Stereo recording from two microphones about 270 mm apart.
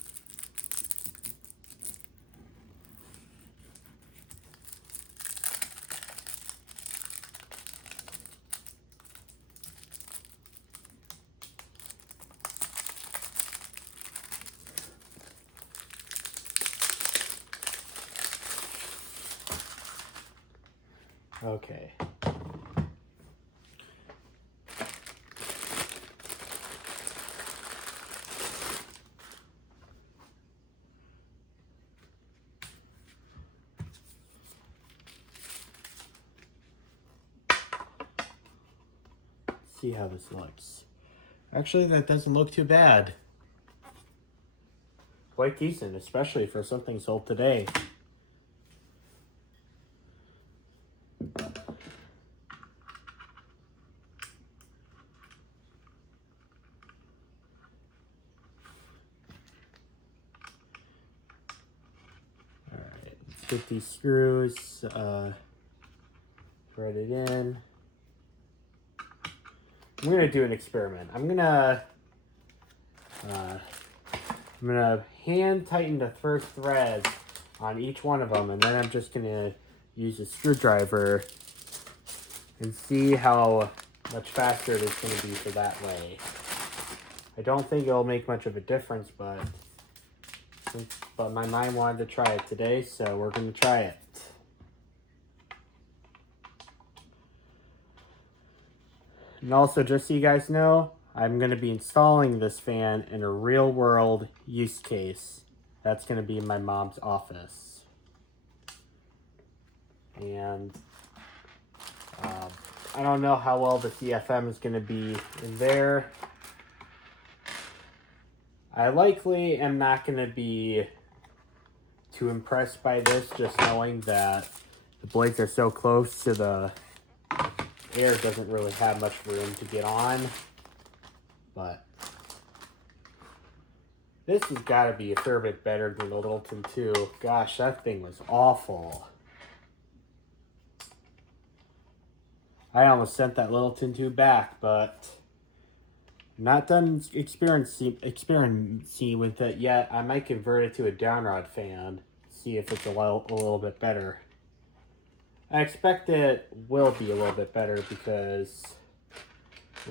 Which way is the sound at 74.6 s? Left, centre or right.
Centre.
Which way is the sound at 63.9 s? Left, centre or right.
Centre.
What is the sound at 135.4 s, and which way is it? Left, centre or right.
Speech, centre.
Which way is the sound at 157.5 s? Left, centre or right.
Centre.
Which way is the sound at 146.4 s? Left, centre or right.
Centre.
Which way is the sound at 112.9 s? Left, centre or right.
Centre.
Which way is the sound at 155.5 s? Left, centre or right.
Centre.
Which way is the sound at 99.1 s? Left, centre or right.
Centre.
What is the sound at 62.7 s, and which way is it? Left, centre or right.
Roaring cats, left.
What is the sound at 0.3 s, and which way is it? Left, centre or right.
Crumpling, centre.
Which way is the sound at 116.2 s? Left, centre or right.
Centre.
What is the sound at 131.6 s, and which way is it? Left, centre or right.
Speech, centre.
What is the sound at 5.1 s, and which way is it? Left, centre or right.
Crumpling, centre.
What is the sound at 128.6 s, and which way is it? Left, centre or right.
Speech, centre.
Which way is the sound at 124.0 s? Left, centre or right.
Left.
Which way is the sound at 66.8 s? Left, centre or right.
Centre.